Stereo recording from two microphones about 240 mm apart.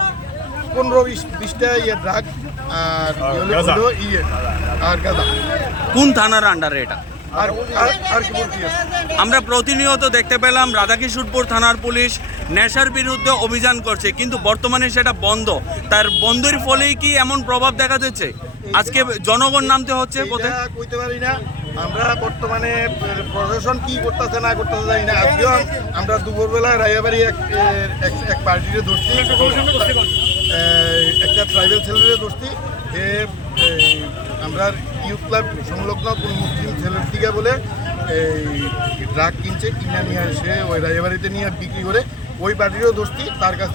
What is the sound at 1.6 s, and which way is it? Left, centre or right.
A man's voice, centre.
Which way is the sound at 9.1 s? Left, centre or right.
Centre.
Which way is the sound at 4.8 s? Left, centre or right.
Right.